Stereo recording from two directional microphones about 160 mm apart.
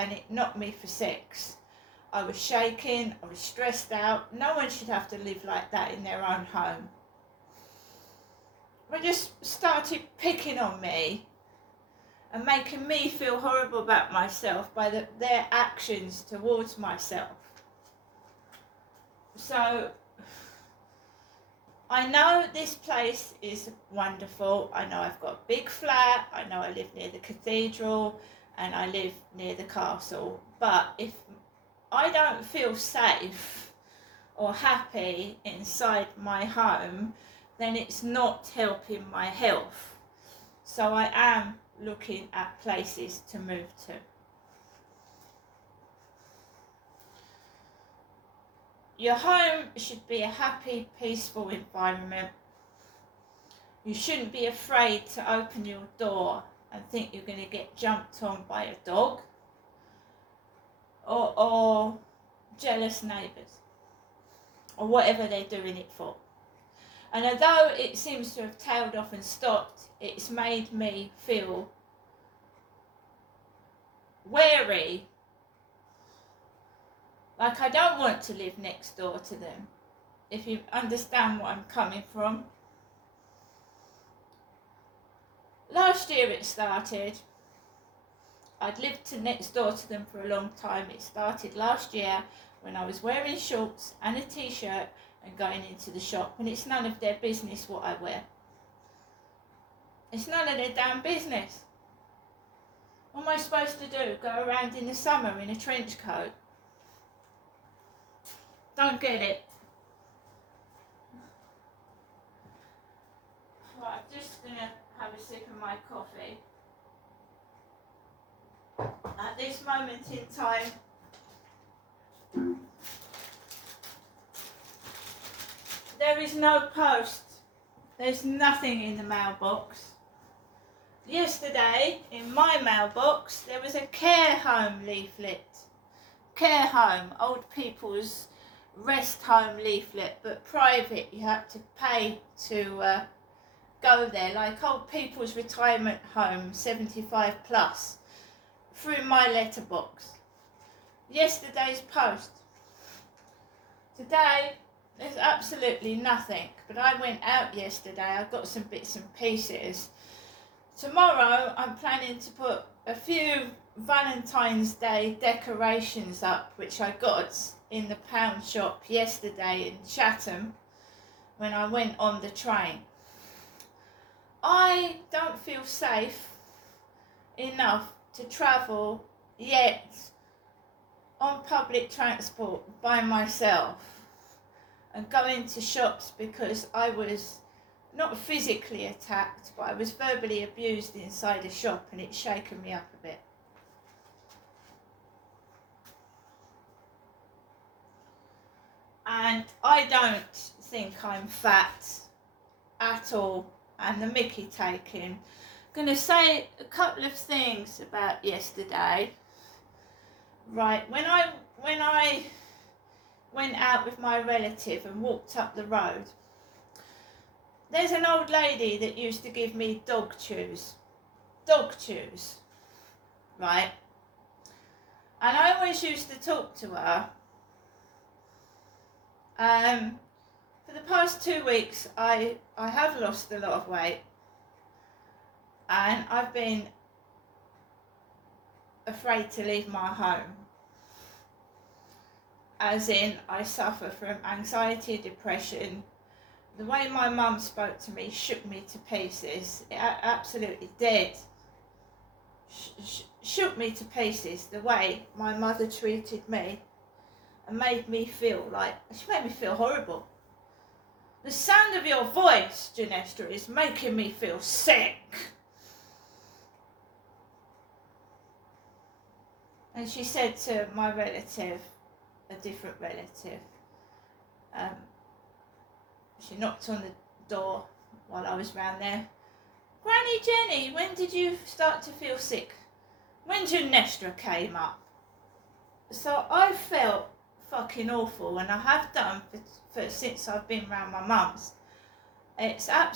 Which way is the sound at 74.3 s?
30° left (ahead or behind).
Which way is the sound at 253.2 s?
30° left (ahead or behind).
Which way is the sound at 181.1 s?
30° left (ahead or behind).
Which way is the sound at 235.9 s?
30° left (ahead or behind).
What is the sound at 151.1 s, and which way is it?
A woman's voice, 30° left (ahead or behind).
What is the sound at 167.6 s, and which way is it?
A woman's voice, 30° left (ahead or behind).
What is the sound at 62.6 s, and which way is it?
A woman's voice, 30° left (ahead or behind).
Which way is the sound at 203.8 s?
35° left (ahead or behind).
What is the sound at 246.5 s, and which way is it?
Speech, 30° left (ahead or behind).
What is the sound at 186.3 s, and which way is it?
A woman's voice, 35° left (ahead or behind).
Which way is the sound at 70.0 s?
30° left (ahead or behind).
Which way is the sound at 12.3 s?
35° left (ahead or behind).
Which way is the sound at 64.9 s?
30° left (ahead or behind).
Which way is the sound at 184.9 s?
30° left (ahead or behind).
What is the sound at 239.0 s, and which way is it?
A woman's voice, 35° left (ahead or behind).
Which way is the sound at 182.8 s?
30° left (ahead or behind).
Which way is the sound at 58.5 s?
30° left (ahead or behind).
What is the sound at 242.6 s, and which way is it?
A woman's voice, 30° left (ahead or behind).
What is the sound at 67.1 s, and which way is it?
A woman's voice, 30° left (ahead or behind).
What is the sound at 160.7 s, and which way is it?
A woman's voice, 30° left (ahead or behind).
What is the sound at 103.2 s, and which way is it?
Speech, 30° left (ahead or behind).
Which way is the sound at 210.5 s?
30° left (ahead or behind).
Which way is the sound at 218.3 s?
35° left (ahead or behind).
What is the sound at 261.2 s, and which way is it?
A woman's voice, 30° left (ahead or behind).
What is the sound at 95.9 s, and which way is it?
Speech, 30° left (ahead or behind).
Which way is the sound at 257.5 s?
25° left (ahead or behind).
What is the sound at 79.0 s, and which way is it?
A woman's voice, 30° left (ahead or behind).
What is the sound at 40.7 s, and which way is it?
A woman's voice, 30° left (ahead or behind).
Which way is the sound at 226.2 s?
30° left (ahead or behind).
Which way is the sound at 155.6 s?
30° left (ahead or behind).